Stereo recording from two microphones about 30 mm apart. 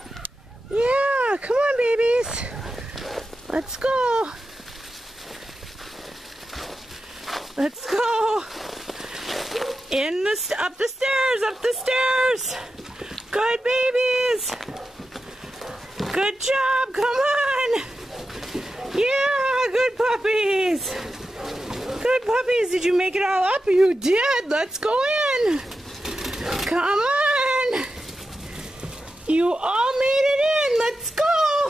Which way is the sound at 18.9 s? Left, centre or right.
Centre.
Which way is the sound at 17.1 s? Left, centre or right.
Centre.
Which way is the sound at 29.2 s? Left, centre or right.
Right.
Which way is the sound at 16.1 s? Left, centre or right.
Right.